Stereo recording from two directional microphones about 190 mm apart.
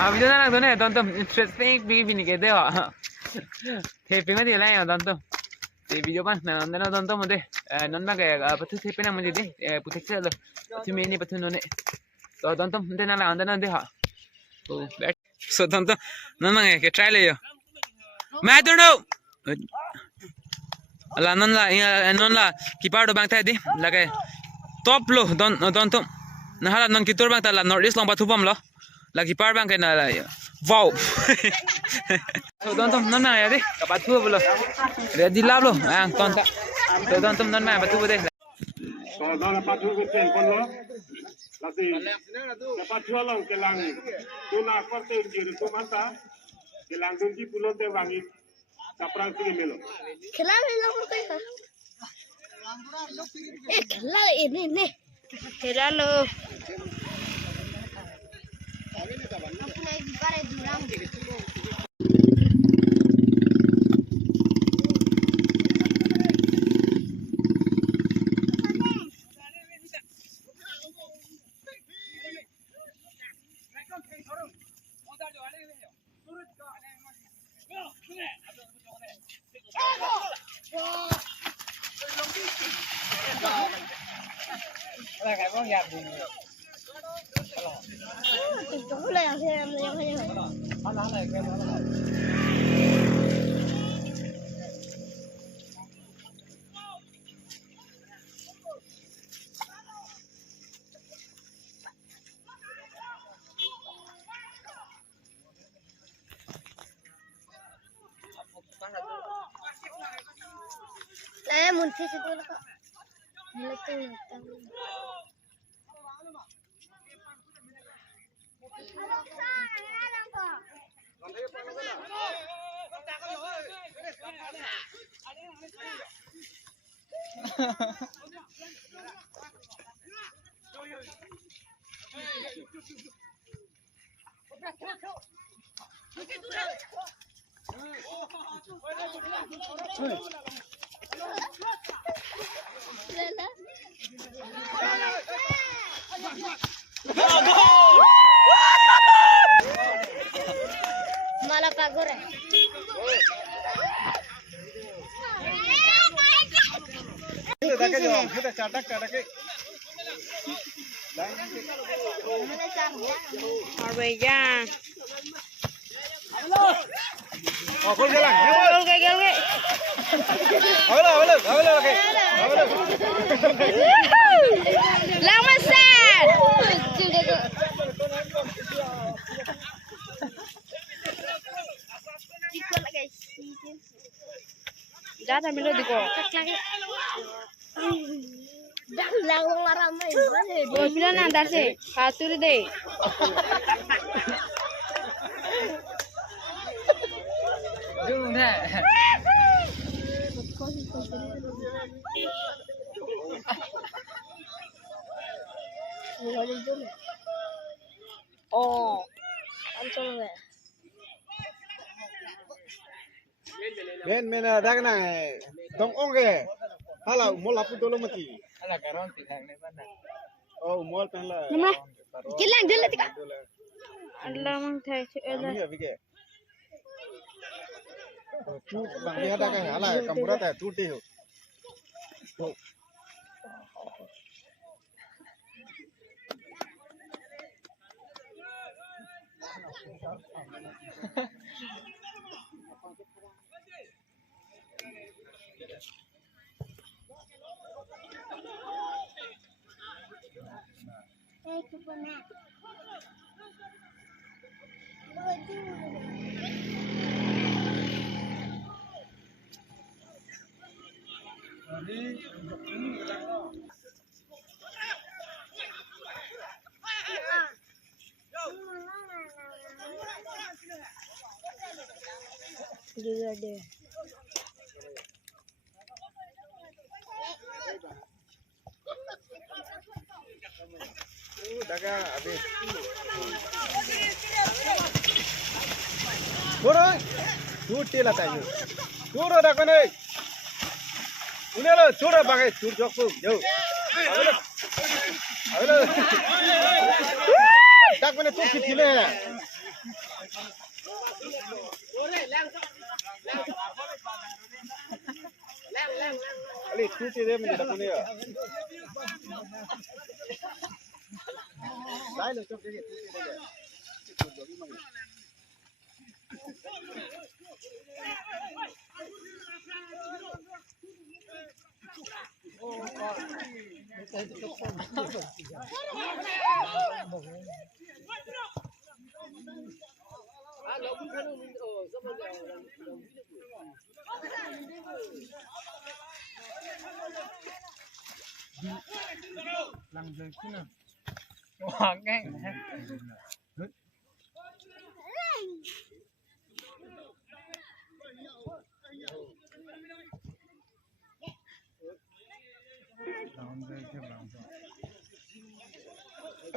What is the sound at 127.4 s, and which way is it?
Speech, 25° left (ahead or behind).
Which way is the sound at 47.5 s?
30° left (ahead or behind).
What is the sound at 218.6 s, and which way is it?
Speech, 30° left (ahead or behind).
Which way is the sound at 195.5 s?
20° left (ahead or behind).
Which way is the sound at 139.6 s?
25° right (ahead or behind).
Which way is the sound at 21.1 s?
5° left (ahead or behind).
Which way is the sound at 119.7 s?
40° right (ahead or behind).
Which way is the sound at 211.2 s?
50° left (ahead or behind).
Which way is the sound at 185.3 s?
Centre (ahead or behind).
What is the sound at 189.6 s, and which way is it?
Speech, 30° left (ahead or behind).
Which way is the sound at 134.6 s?
15° right (ahead or behind).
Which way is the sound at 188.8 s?
30° left (ahead or behind).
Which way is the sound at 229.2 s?
25° right (ahead or behind).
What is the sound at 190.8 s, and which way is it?
Speech, 5° right (ahead or behind).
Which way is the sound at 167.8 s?
35° left (ahead or behind).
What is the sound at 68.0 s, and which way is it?
Vehicle, 55° right (ahead or behind).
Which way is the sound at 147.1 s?
35° left (ahead or behind).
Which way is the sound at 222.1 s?
35° right (ahead or behind).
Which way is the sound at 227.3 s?
5° right (ahead or behind).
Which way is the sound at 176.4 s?
20° right (ahead or behind).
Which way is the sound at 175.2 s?
Centre (ahead or behind).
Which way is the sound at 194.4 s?
5° left (ahead or behind).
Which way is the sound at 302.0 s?
55° left (ahead or behind).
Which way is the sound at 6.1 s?
15° left (ahead or behind).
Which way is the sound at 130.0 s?
10° left (ahead or behind).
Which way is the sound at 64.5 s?
70° right (ahead or behind).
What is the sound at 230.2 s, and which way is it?
Speech, 10° right (ahead or behind).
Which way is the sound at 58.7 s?
40° right (ahead or behind).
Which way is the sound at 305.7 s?
50° left (ahead or behind).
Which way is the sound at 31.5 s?
25° left (ahead or behind).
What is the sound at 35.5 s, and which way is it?
Speech, 10° left (ahead or behind).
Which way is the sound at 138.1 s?
45° left (ahead or behind).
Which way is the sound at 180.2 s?
55° left (ahead or behind).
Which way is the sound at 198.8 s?
40° left (ahead or behind).